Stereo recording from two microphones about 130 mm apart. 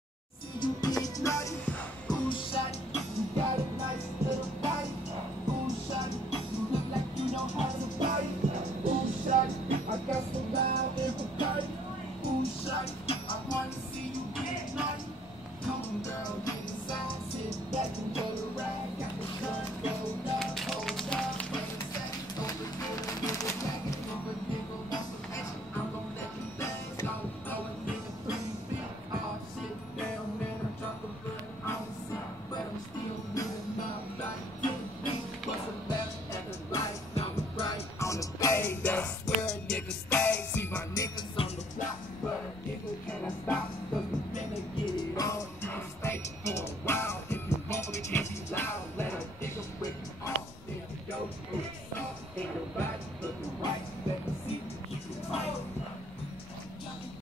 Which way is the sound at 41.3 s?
50° left (ahead or behind).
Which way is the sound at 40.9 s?
25° left (ahead or behind).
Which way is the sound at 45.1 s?
25° left (ahead or behind).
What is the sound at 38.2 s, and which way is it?
Music, 25° left (ahead or behind).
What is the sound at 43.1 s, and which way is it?
Music, 10° left (ahead or behind).